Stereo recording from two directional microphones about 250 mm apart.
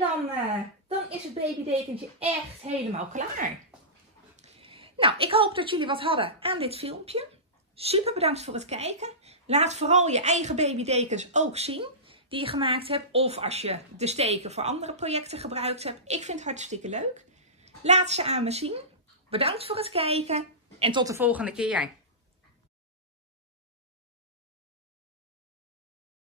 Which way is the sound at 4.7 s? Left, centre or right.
Right.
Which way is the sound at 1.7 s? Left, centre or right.
Right.